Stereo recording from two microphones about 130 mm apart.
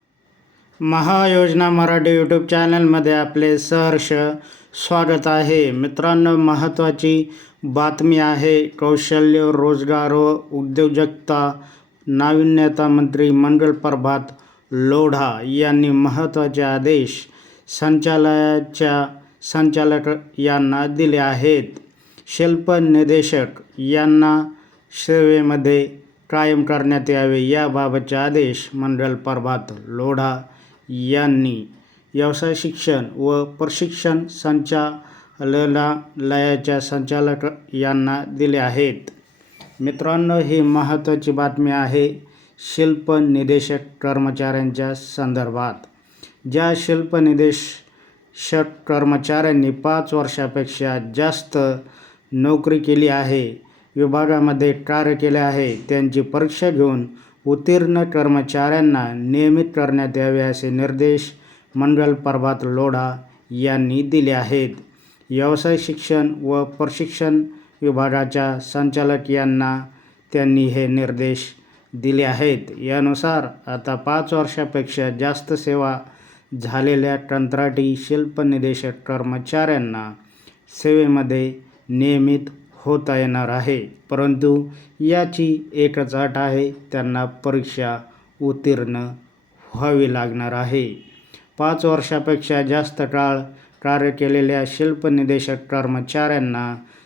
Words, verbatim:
महायोजना Marathi YouTube चॅनलमध्ये आपले सहर्ष स्वागत आहे. मित्रांनो, महत्त्वाची बातमी आहे. कौशल्य, रोजगार व उद्योजकता नाविन्यता मंत्री मंगल प्रभात लोढा यांनी महत्त्वाचे आदेश संचालनालयाच्या संचालक यांना दिले आहेत. शिल्प निदेशक यांना सेवेमध्ये कायम करण्यात यावे याबाबतचे आदेश मंगल प्रभात लोढा यांनी व्यवसाय शिक्षण व प्रशिक्षण संचालनालयाच्या संचालक यांना दिले आहेत. मित्रांनो, ही महत्त्वाची बातमी आहे शिल्प निदेशक कर्मचाऱ्यांच्या संदर्भात. ज्या शिल्प निदेशक कर्मचाऱ्यांनी पाच वर्षापेक्षा जास्त नोकरी केली आहे, विभागामध्ये कार्य केले आहे, त्यांची परीक्षा घेऊन उत्तीर्ण कर्मचाऱ्यांना नियमित करण्यात यावे असे निर्देश मंगल प्रभात लोढा यांनी दिले आहेत. व्यवसाय शिक्षण व प्रशिक्षण विभागाच्या संचालक यांना त्यांनी हे निर्देश दिले आहेत. यानुसार आता पाच वर्षापेक्षा जास्त सेवा झालेल्या कंत्राटी शिल्प निदेशक कर्मचाऱ्यांना सेवेमध्ये नियमित होता येणार आहे. परंतु याची एकच अट आहे, त्यांना परीक्षा उत्तीर्ण व्हावी लागणार आहे. पाच वर्षापेक्षा जास्त काळ कार्य केलेल्या शिल्प निदेशक कर्मचाऱ्यांना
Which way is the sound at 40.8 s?
35° left (ahead or behind).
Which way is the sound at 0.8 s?
20° left (ahead or behind).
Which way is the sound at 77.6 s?
20° left (ahead or behind).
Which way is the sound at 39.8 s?
25° left (ahead or behind).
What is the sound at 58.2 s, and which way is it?
Speech, 25° left (ahead or behind).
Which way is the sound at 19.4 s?
20° left (ahead or behind).